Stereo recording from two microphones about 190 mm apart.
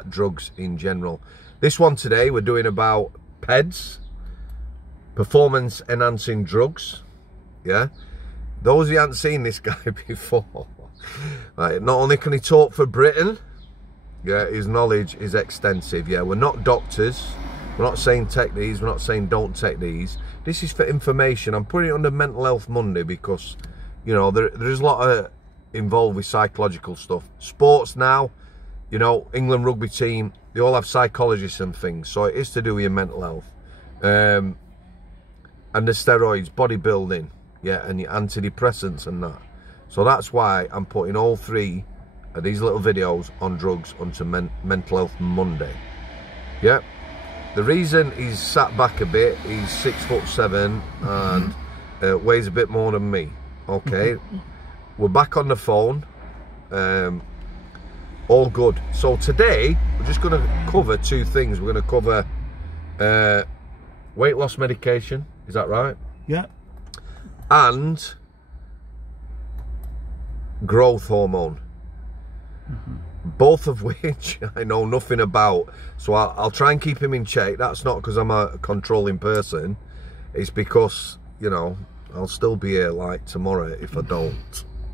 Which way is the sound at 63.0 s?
15° left (ahead or behind).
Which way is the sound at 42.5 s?
15° left (ahead or behind).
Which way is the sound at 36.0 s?
15° left (ahead or behind).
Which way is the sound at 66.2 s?
15° right (ahead or behind).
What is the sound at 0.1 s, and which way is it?
Speech, 15° left (ahead or behind).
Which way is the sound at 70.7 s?
15° left (ahead or behind).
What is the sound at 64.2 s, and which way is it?
Speech, 10° left (ahead or behind).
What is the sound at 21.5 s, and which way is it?
A man's voice, 15° left (ahead or behind).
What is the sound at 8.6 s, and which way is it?
Speech, 15° left (ahead or behind).